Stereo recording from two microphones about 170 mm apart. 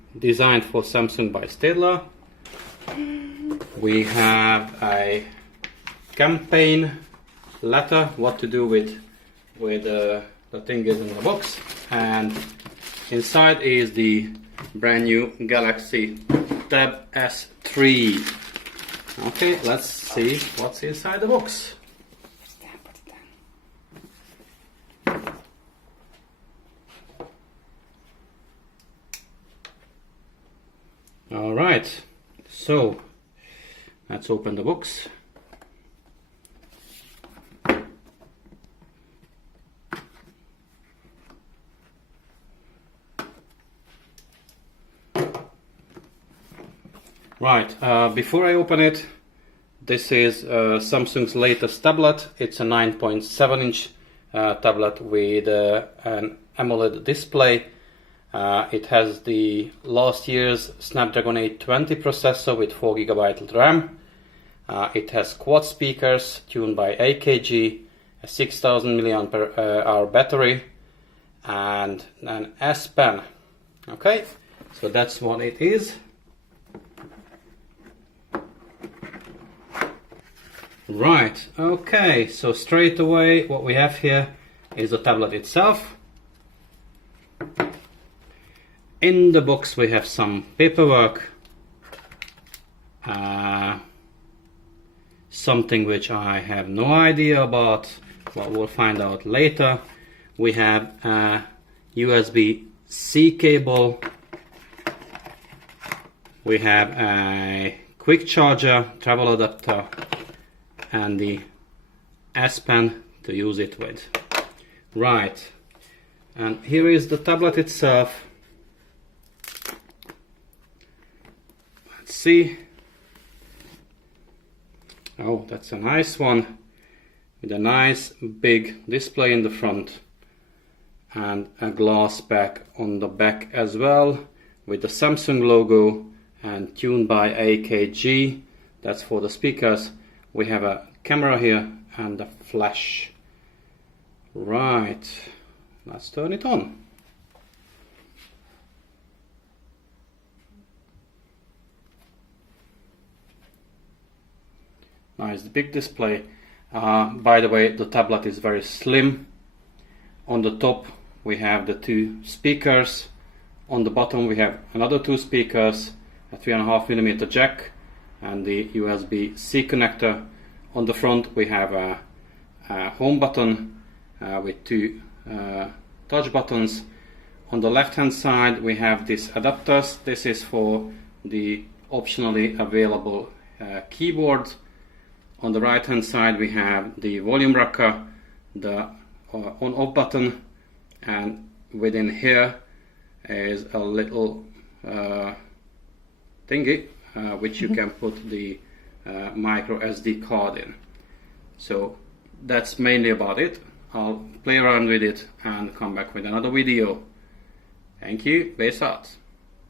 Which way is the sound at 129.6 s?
55° right (ahead or behind).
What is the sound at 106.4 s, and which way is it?
Speech, 55° right (ahead or behind).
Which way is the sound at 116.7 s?
50° right (ahead or behind).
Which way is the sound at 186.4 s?
55° right (ahead or behind).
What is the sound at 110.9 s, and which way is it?
Speech, 55° right (ahead or behind).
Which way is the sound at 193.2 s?
60° right (ahead or behind).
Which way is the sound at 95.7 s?
55° right (ahead or behind).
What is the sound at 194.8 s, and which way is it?
Speech, 55° right (ahead or behind).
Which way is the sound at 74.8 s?
60° right (ahead or behind).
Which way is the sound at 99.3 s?
55° right (ahead or behind).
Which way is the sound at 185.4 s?
55° right (ahead or behind).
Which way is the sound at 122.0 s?
55° right (ahead or behind).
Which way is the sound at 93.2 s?
60° right (ahead or behind).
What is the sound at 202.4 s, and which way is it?
Speech, 70° right (ahead or behind).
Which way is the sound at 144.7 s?
60° right (ahead or behind).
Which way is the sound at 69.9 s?
30° right (ahead or behind).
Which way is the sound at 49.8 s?
50° right (ahead or behind).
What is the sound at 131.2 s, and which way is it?
Speech, 60° right (ahead or behind).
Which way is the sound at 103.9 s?
5° right (ahead or behind).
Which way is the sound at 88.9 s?
60° right (ahead or behind).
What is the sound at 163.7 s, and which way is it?
Speech, 55° right (ahead or behind).